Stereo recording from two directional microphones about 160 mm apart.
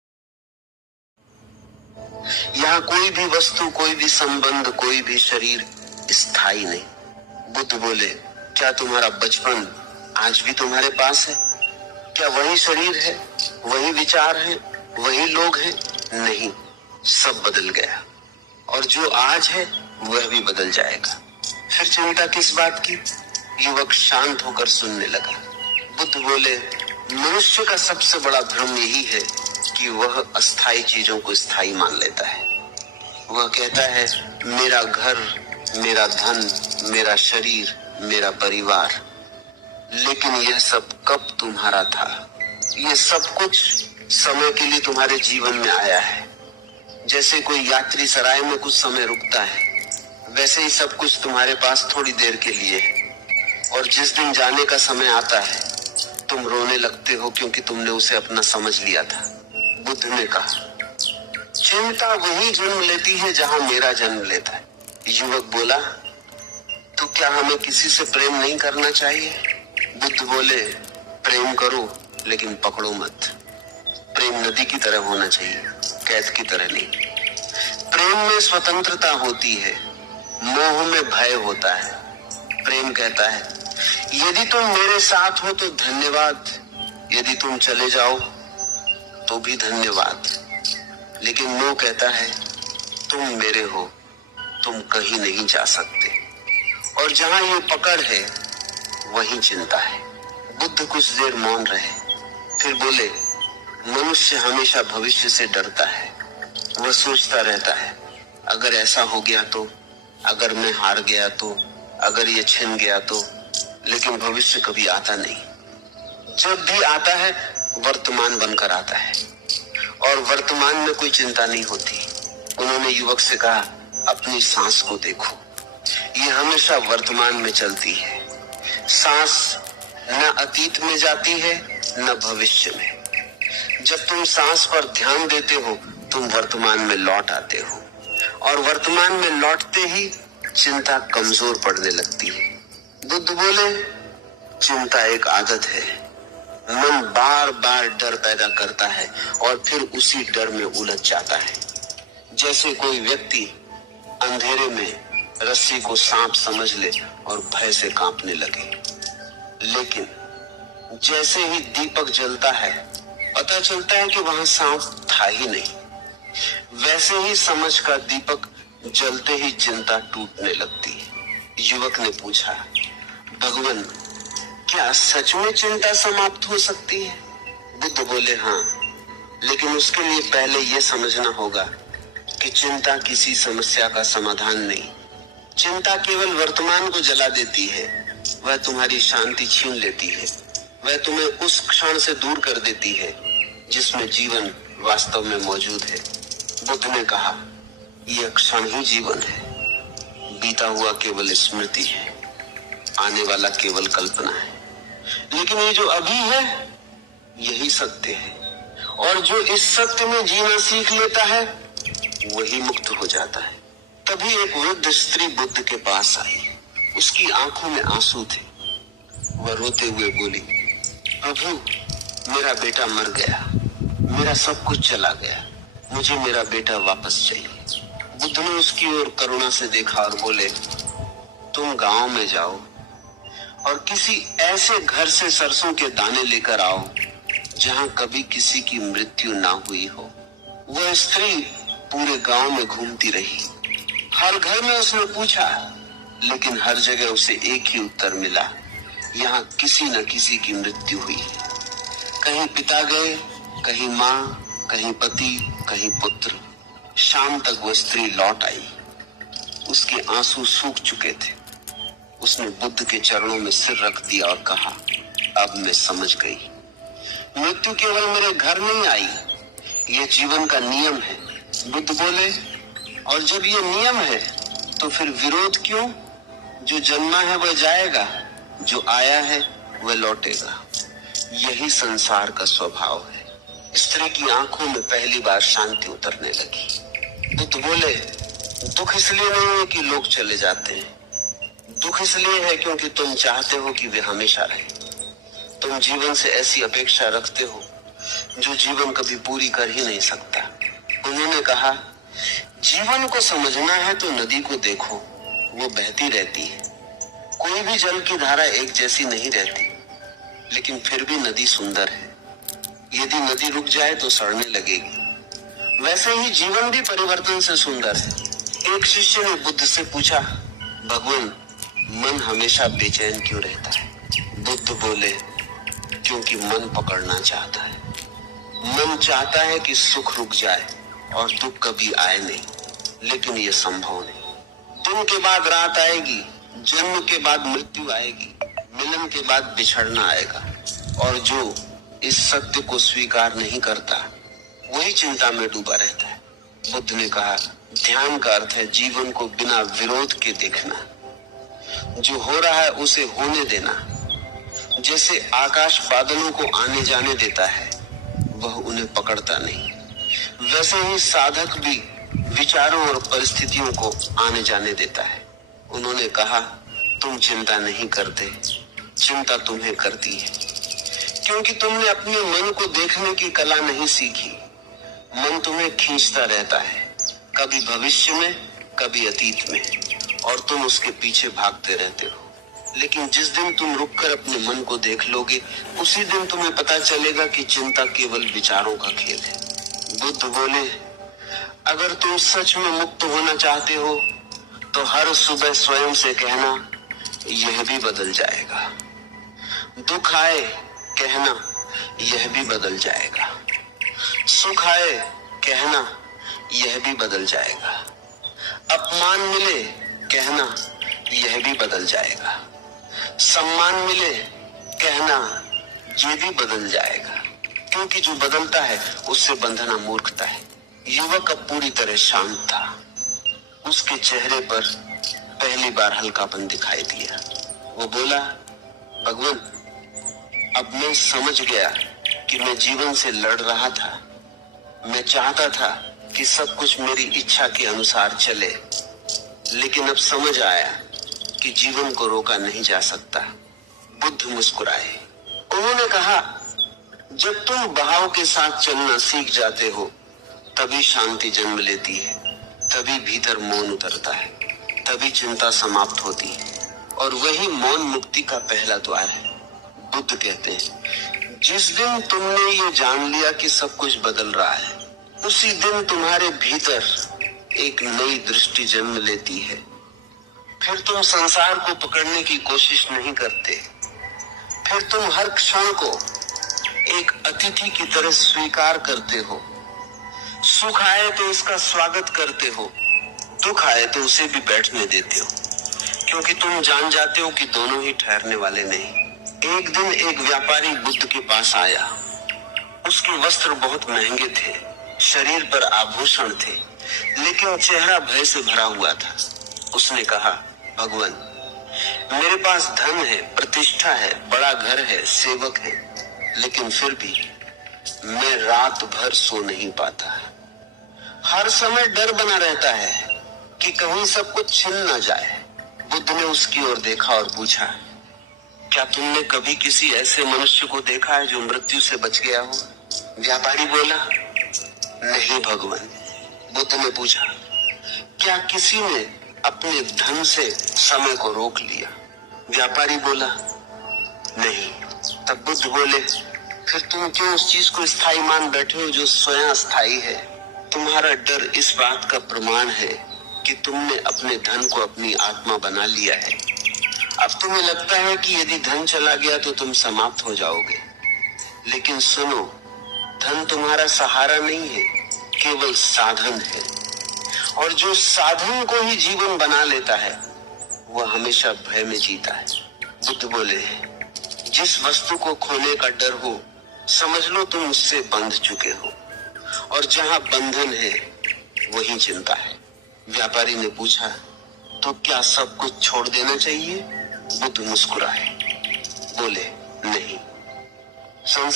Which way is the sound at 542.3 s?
25° right (ahead or behind).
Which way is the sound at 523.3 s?
45° right (ahead or behind).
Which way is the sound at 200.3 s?
25° right (ahead or behind).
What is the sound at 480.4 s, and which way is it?
Speech, 50° right (ahead or behind).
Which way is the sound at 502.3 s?
25° right (ahead or behind).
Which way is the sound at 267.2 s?
50° right (ahead or behind).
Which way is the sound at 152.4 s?
25° right (ahead or behind).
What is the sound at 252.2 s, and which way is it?
A man's voice, 30° right (ahead or behind).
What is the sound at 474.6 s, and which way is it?
A man's voice, 25° right (ahead or behind).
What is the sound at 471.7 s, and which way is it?
A man's voice, 20° right (ahead or behind).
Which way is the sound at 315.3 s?
25° right (ahead or behind).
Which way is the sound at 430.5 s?
25° right (ahead or behind).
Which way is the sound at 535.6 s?
50° right (ahead or behind).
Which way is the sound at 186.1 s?
30° right (ahead or behind).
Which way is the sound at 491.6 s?
20° right (ahead or behind).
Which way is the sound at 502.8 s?
45° right (ahead or behind).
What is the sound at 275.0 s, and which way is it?
A man's voice, 45° right (ahead or behind).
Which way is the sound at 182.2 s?
25° right (ahead or behind).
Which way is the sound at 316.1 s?
25° right (ahead or behind).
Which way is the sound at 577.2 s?
25° right (ahead or behind).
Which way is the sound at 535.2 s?
25° right (ahead or behind).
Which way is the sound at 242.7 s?
30° right (ahead or behind).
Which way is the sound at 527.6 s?
25° right (ahead or behind).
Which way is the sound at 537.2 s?
25° right (ahead or behind).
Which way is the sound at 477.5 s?
45° right (ahead or behind).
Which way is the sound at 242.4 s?
45° right (ahead or behind).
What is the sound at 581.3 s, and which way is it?
A man's voice, 25° right (ahead or behind).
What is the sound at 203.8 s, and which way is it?
A man's voice, 35° right (ahead or behind).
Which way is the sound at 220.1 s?
25° right (ahead or behind).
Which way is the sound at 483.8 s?
45° right (ahead or behind).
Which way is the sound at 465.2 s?
25° right (ahead or behind).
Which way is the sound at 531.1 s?
40° right (ahead or behind).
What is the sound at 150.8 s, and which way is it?
Speech, 40° right (ahead or behind).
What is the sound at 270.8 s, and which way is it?
A man's voice, 25° right (ahead or behind).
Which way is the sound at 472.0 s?
45° right (ahead or behind).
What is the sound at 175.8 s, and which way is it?
Speech, 40° right (ahead or behind).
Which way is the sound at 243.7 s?
25° right (ahead or behind).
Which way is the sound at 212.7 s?
25° right (ahead or behind).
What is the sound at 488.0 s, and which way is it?
A man's voice, 25° right (ahead or behind).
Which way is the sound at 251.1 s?
90° right.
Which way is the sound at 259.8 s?
25° right (ahead or behind).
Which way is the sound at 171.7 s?
40° right (ahead or behind).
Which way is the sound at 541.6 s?
50° right (ahead or behind).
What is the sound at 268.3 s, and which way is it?
Speech, 25° right (ahead or behind).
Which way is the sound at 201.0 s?
25° right (ahead or behind).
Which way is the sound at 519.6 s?
50° right (ahead or behind).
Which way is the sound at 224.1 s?
40° right (ahead or behind).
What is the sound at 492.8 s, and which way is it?
Speech, 50° right (ahead or behind).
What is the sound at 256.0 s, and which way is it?
Music, 25° right (ahead or behind).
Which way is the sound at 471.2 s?
45° right (ahead or behind).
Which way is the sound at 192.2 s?
35° right (ahead or behind).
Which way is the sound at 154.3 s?
40° right (ahead or behind).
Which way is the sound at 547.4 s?
25° right (ahead or behind).